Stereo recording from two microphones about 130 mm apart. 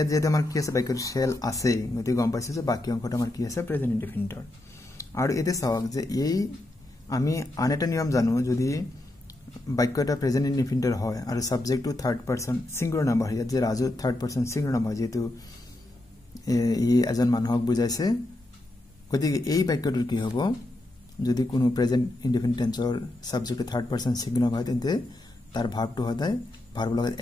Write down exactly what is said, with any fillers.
যেহেতু আমাৰ কি আছে বাক্যৰ শেল আছে গতি গম পাইছে যে বাকি অংশটা আমাৰ কি আছে প্ৰেজেন্ট ইনডিফিনিটৰ আৰু এতে চাওক যে এই আমি আনেটা নিয়ম জানো যদি বাক্যটা প্ৰেজেন্ট ইনডিফিনিটৰ হয় আৰু subject to third person singular number ইয়াত যে Raju third person singular number যেটো ই এজন মানুহক বুজাইছে গতি এই বাক্যটোৰ কি হ'ব যদি কোনো present indefinite টেন্সৰ subject to third person singular হয় তেন্তে তাৰ ভাৰ্বটো হদায় ভাৰ্ব লগত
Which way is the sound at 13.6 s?
25° left (ahead or behind).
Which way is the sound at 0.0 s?
25° left (ahead or behind).